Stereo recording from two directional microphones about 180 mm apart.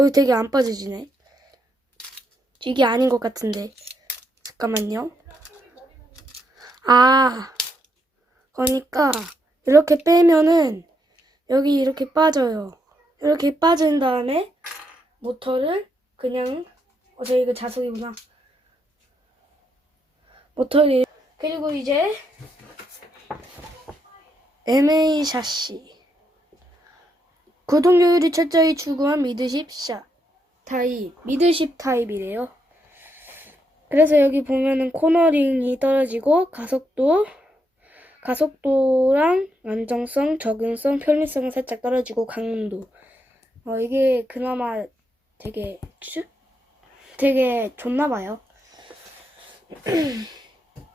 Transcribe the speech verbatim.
여기 되게 안 빠져지네. 이게 아닌 것 같은데. 잠깐만요. 아, 그러니까 이렇게 빼면은 여기 이렇게 빠져요. 이렇게 빠진 다음에 모터를 그냥 어, 저 이거 자석이구나. 모터를 그리고 이제 엠에이 샤시 구동요율이 철저히 추구한 미드십 샷 타입, 미드십 타입이래요. 그래서 여기 보면은 코너링이 떨어지고 가속도, 가속도랑 안정성, 적응성, 편리성은 살짝 떨어지고 강도. 어, 이게 그나마 되게 되게 좋나봐요.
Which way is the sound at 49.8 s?
20° right (ahead or behind).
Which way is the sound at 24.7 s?
20° right (ahead or behind).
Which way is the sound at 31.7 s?
15° right (ahead or behind).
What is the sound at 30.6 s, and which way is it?
Speech, 50° right (ahead or behind).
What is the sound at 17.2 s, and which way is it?
Speech, 30° right (ahead or behind).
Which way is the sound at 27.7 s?
15° right (ahead or behind).